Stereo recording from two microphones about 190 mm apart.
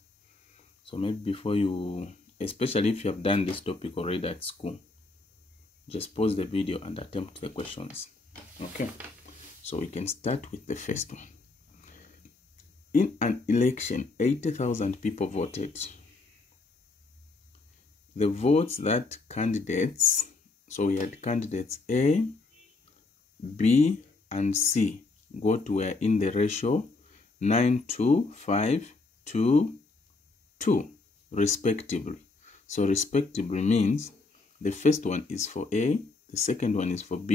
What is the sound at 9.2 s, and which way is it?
Speech, 35° left (ahead or behind).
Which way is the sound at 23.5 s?
35° left (ahead or behind).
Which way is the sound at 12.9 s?
40° left (ahead or behind).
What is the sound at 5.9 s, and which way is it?
Speech, 30° left (ahead or behind).